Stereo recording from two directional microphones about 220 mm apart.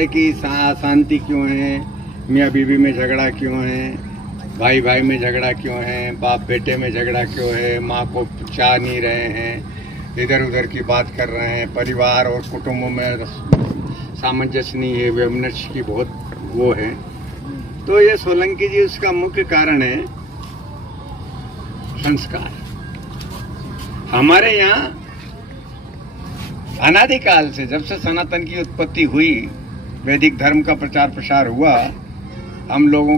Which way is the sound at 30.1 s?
40° right (ahead or behind).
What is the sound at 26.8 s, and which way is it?
Speech, 40° right (ahead or behind).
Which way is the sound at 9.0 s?
40° right (ahead or behind).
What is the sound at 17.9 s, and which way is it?
Speech, 35° right (ahead or behind).